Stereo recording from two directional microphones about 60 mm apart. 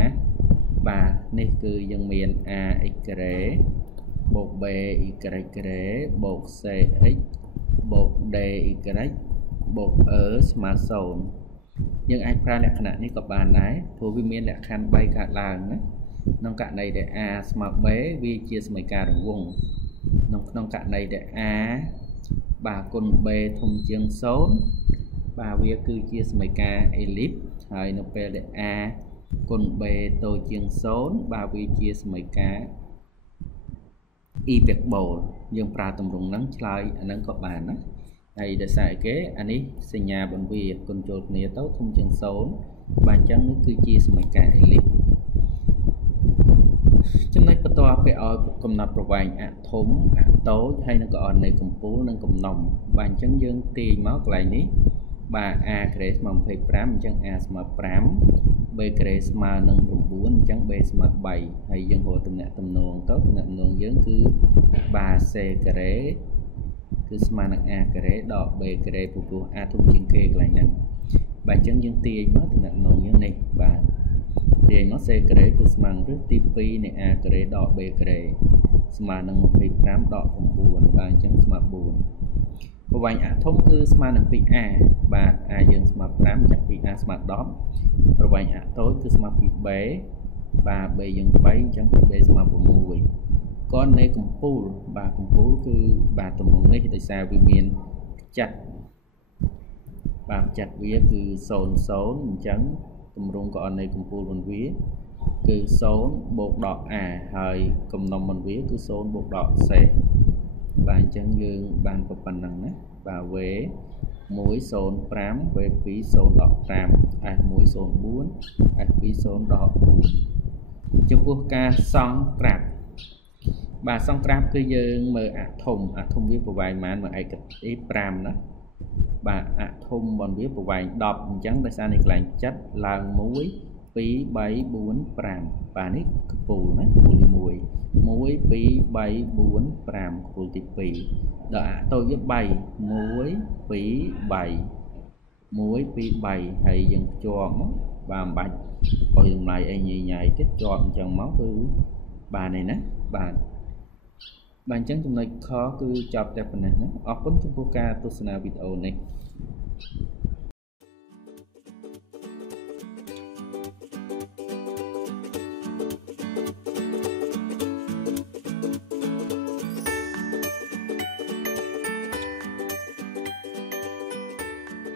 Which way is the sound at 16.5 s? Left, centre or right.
Right.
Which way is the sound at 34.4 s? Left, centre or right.
Right.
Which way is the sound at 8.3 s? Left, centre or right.
Right.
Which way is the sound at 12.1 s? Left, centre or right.
Right.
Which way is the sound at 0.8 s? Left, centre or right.
Right.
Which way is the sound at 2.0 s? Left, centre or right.
Right.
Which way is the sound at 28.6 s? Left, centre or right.
Right.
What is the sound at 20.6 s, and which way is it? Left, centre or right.
Speech, right.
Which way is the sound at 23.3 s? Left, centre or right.
Right.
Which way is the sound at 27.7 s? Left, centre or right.
Right.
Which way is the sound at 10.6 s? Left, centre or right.
Right.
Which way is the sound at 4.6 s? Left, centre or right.
Right.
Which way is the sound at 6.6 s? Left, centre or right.
Right.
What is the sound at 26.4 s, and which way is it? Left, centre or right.
Speech, right.